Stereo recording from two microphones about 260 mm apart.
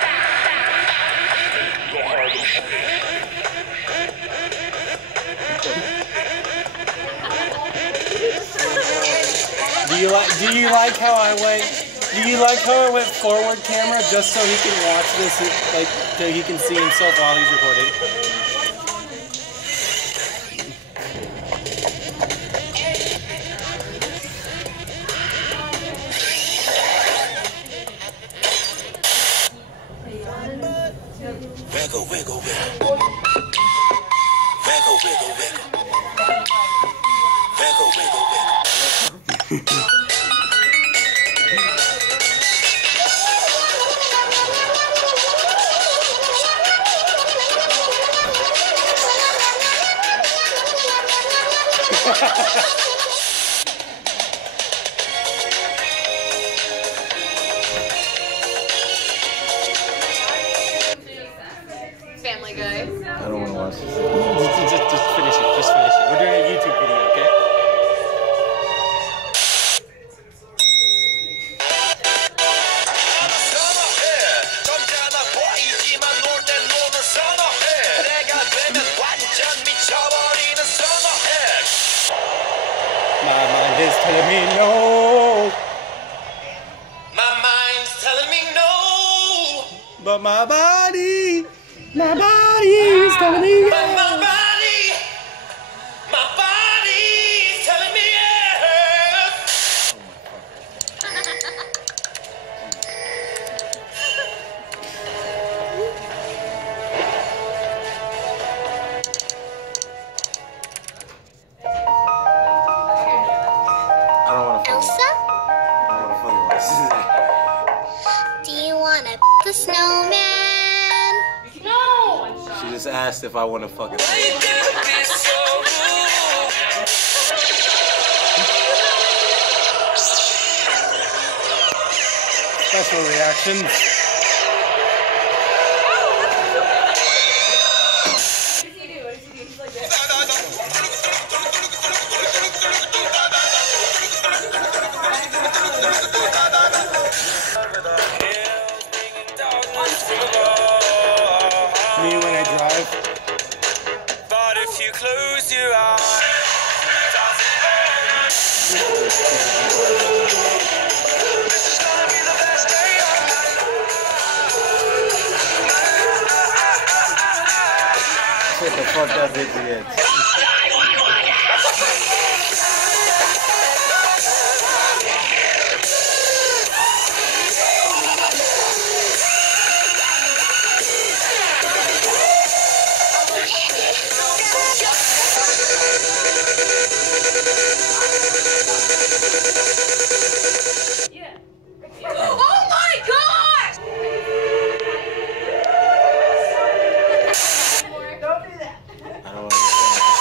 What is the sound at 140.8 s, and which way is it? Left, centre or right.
Music, right.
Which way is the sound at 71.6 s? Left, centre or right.
Right.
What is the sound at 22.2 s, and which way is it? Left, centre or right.
Music, right.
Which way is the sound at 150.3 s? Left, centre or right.
Right.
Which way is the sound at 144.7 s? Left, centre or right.
Right.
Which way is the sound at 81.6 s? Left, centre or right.
Right.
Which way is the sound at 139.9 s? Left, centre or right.
Right.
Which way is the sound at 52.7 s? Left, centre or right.
Right.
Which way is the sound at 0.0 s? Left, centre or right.
Right.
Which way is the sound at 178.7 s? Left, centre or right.
Right.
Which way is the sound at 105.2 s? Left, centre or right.
Right.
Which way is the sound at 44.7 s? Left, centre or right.
Right.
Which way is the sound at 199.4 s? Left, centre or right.
Right.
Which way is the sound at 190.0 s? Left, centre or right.
Right.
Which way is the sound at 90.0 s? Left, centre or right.
Left.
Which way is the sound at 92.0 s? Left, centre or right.
Left.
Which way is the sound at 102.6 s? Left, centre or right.
Right.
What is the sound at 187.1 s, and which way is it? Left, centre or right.
Music, right.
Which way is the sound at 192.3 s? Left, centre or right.
Right.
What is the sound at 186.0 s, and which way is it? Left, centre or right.
Music, right.